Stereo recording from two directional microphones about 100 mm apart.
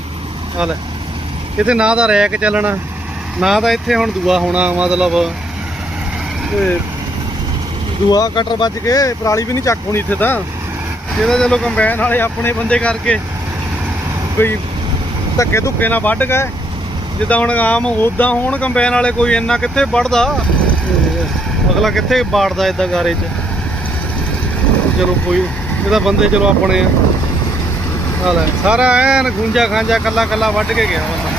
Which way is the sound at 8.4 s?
55° left (ahead or behind).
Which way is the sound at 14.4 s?
20° left (ahead or behind).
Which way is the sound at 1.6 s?
10° right (ahead or behind).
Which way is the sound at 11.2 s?
5° left (ahead or behind).